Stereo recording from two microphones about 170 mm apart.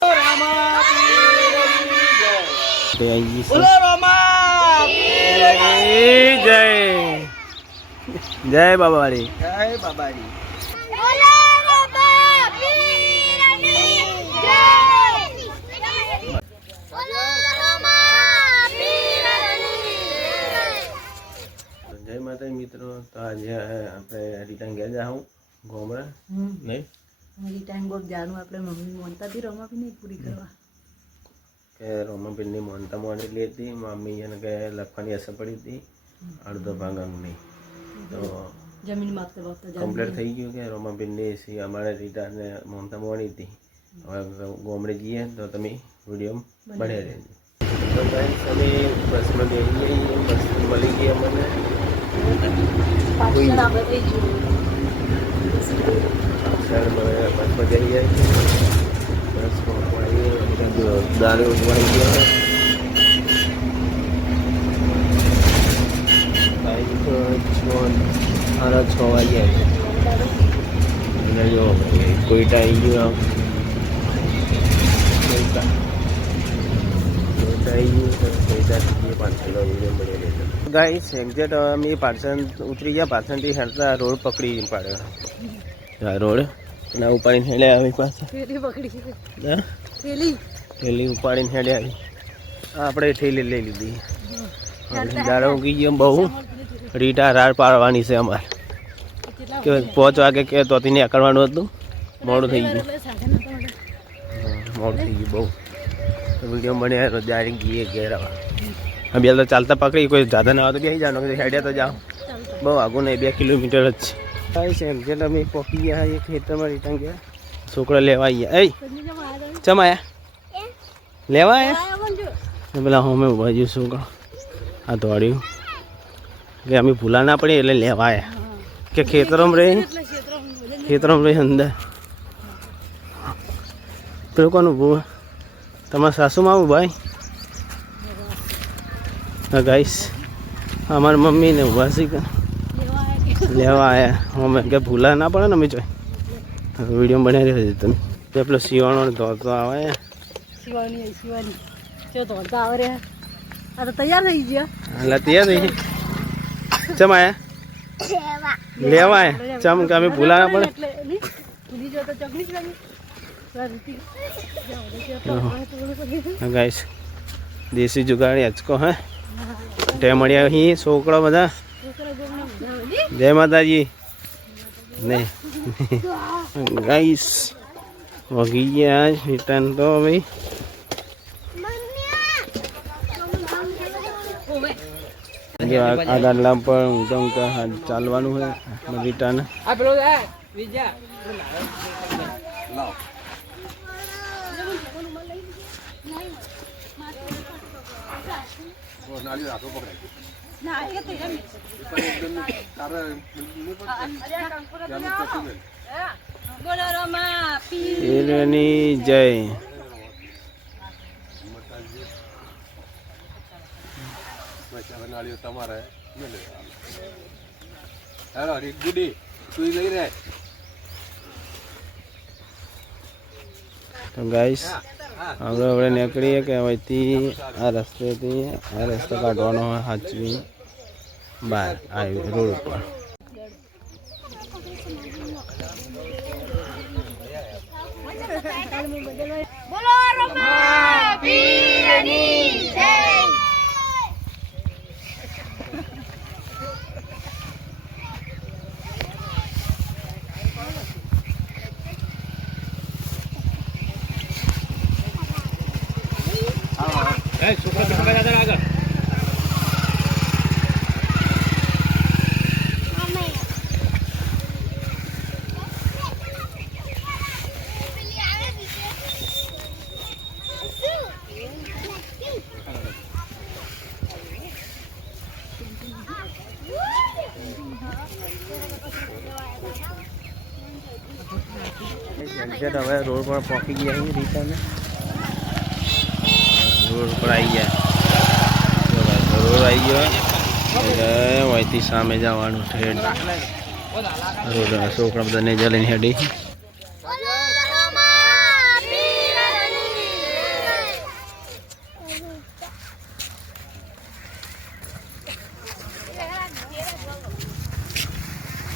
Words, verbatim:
બોલો રામા જય જય બાબારી જય બાબારી જય માતા મિત્રો. તો આજે આપણે રિટર્ન ગયા જાઉં ગોમડા નહીં રિટર્ન ગોપ જાનું આપણે મમ્મી મોનતાથી રમાપી નહીં પૂરી કરવા કે રોમાબેનની મોનતા મોડેલી હતી. મમ્મી એને કે લખવાની અસર પડી હતી અડધો ભાગ અંગની તો જમીન કમ્પ્લીટ થઈ ગયું કે રોમાબેનની એસી અમારે રિટર્ન મોનતા મોડી હતી. હવે ગોમડે જઈએ તો તમે વિડીયો બને રહેજો. તો ગાઈસ અમે બસમાં બેસી ગઈ બસ મળી ગઈ અમને બસમાં જઈએ બસ દારૂ ઉઠવાઈ ગયા બાઈક છ સાડા છ વાગ્યા અને જો કોઈટા આવી ગયું કોઈટા કોઈટા આવી ગયું કોઈટા પાંચ કિલો બની રહેશે. ગાઈસ એક્ઝેક્ટ અમે પાટણ ઉતરી ગયા પાટણથી હેરતા રોડ પકડી પાડ્યો રોડ ના ઉપાડીને હેડે આવી પાછા થેલી ઉપાડીને હેડે આવી આપણે થેલી લઈ લીધી. દાડો ઊંઘી ગયો બહુ રીટા રાડ પાડવાની છે અમારે કે પાંચ વાગે કે તોથી ને કરવાનું હતું મોડું થઈ ગયું મોડું થઈ ગયું બહુ. વિડીયો બને ડાયરેક્ટ ગઈએ ઘેર આવવા બે તો ચાલતા પકડી કોઈ જાદા ના આવે તો બેસી જવાનું હેડ્યા તો જાઓ બહુ આગું નહીં બે કિલોમીટર જ છે. કાંઈ છે એમ કે અમે પોકી ગયા એક ખેતરમાં રિટર્ન ગયા છોકરા લેવા આવ્યા એ ચમ આયા લેવા આવ્યા પેલા અમે બાજુ છોકરા આ દોડ્યું કે અમે ભૂલા ના પડી એટલે લેવા આવ્યા કે ખેતરમાં રહી ખેતરમાં રહી અંદર પેલું કોનું ભૂ તમારા સાસુમાં આવું ભાઈ હા ગાઈસ અમારી મમ્મીને ઉભા શીખ લેવા આવ્યા અમે કે ભૂલા ના પડે ને અમે જોઈ વિડીયો બનાવી રહ્યો છે તમે પેલો સિવાણો દોડતો આવે શિવાની શિવાની જો દોડતા આવે રે આ તો તૈયાર થઈ ગયા એટલે તૈયાર થઈ ચમ આયા લેવા આયા ચમ કે અમે ભૂલા ના પડે ભૂલી જો તો ચકલી જ લાગી गाइस देसी जुगाड़ी आजको है टेमड़िया ही छोकरा बधा जय माताजी नहीं गाइस वगी गया रिटर्न तो भाई आ डाला पर ऊँचा चालवानु है रिटर्न जय गुडी तो गाइस હવે આપણે નીકળીએ કે હવેથી આ રસ્તેથી આ રસ્તો કાઢવાનો હોય સાચવી બહાર આવી રોડ ઉપર બોલો રમા પીરની જય હવે રોડ પર પહોંચી ગયા રિટર્ન રોડ પર આવી ગયા રોડ આવી ગયો એટલે વહીથી સામે જવાનું ટ્રેન રોડ છોકરા બધા નેજા લઈને હેડી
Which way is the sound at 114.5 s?
20° left (ahead or behind).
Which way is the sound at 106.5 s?
15° left (ahead or behind).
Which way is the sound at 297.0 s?
Centre (ahead or behind).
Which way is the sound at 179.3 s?
20° right (ahead or behind).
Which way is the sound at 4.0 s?
30° left (ahead or behind).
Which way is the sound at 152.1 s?
35° left (ahead or behind).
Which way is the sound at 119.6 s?
Centre (ahead or behind).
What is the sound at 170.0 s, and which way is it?
Speech, centre (ahead or behind).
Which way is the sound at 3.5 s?
55° left (ahead or behind).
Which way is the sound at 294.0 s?
30° left (ahead or behind).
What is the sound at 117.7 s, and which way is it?
Speech, 5° right (ahead or behind).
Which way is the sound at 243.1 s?
20° right (ahead or behind).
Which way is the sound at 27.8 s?
10° left (ahead or behind).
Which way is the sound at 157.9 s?
5° right (ahead or behind).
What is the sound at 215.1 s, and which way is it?
Speech, 10° left (ahead or behind).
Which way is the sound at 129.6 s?
10° left (ahead or behind).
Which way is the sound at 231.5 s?
5° right (ahead or behind).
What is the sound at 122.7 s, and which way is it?
Speech, 5° right (ahead or behind).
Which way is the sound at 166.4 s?
Centre (ahead or behind).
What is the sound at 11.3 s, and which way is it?
Run, 30° left (ahead or behind).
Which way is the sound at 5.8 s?
10° left (ahead or behind).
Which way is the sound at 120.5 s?
5° right (ahead or behind).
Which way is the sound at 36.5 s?
10° left (ahead or behind).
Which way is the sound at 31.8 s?
15° left (ahead or behind).